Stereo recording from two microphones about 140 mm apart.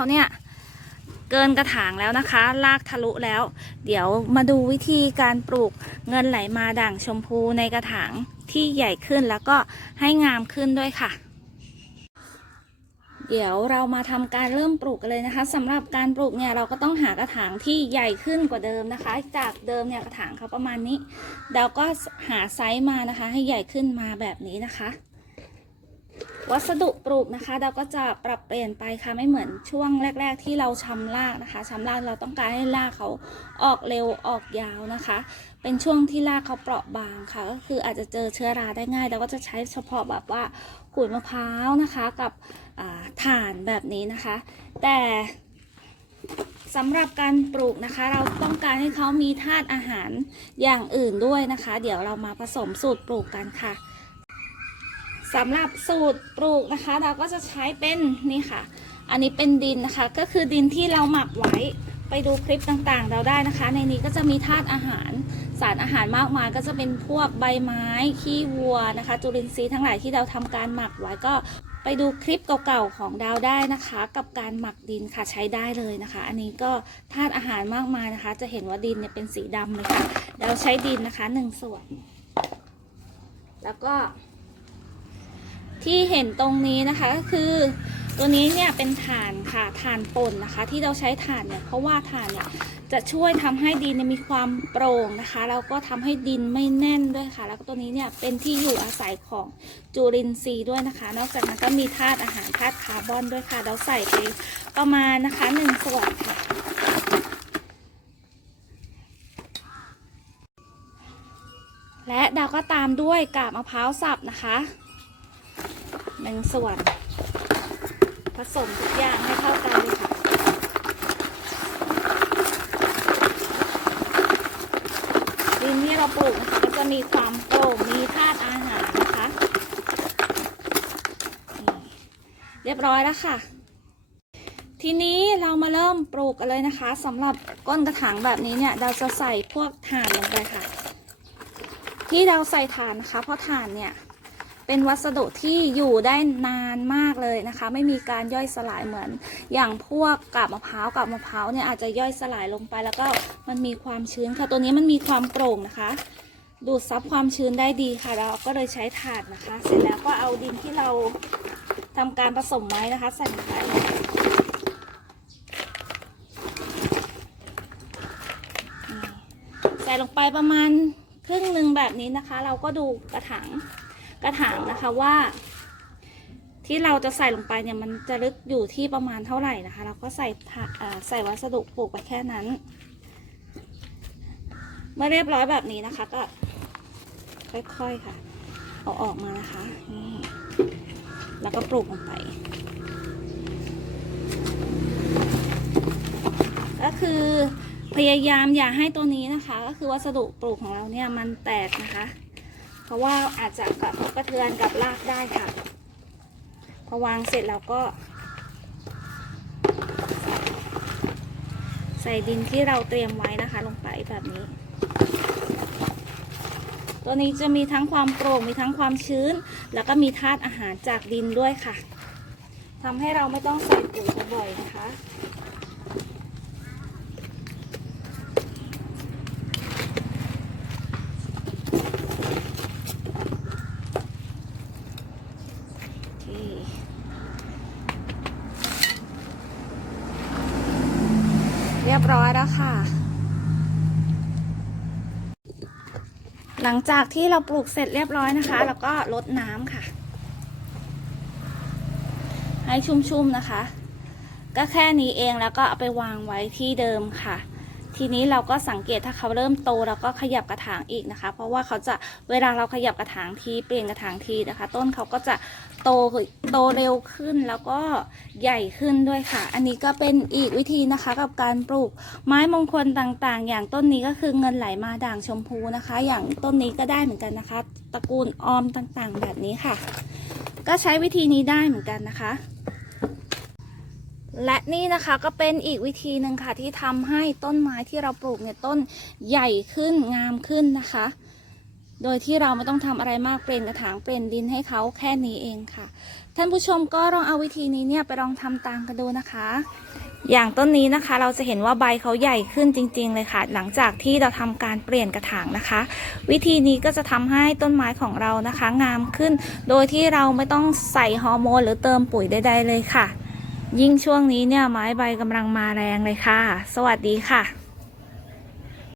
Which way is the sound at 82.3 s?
50° right (ahead or behind).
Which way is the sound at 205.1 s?
55° right (ahead or behind).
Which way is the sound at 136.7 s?
40° right (ahead or behind).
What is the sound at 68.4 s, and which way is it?
Speech, 45° right (ahead or behind).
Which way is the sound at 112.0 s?
40° right (ahead or behind).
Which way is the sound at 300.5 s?
10° left (ahead or behind).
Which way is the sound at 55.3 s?
55° right (ahead or behind).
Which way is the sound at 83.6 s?
90° right.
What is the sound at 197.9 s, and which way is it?
A woman's voice, 55° right (ahead or behind).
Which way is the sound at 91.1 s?
45° right (ahead or behind).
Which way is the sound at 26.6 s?
45° right (ahead or behind).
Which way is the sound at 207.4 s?
65° right (ahead or behind).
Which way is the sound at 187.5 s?
50° right (ahead or behind).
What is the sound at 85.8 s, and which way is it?
Speech, 40° right (ahead or behind).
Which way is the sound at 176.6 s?
50° right (ahead or behind).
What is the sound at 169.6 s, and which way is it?
A woman's voice, 50° right (ahead or behind).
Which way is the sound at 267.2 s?
10° left (ahead or behind).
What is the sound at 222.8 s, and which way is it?
A woman's voice, 70° right (ahead or behind).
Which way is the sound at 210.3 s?
50° right (ahead or behind).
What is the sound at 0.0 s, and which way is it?
Speech, 25° right (ahead or behind).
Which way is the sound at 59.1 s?
35° right (ahead or behind).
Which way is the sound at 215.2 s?
45° right (ahead or behind).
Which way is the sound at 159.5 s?
60° right (ahead or behind).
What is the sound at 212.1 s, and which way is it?
A woman's voice, 60° right (ahead or behind).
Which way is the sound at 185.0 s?
55° right (ahead or behind).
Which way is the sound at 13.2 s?
35° right (ahead or behind).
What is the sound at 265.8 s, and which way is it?
A woman's voice, 25° left (ahead or behind).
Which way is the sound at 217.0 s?
70° right (ahead or behind).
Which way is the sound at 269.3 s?
20° left (ahead or behind).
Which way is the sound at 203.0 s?
65° right (ahead or behind).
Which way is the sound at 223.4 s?
50° right (ahead or behind).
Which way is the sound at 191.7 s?
45° right (ahead or behind).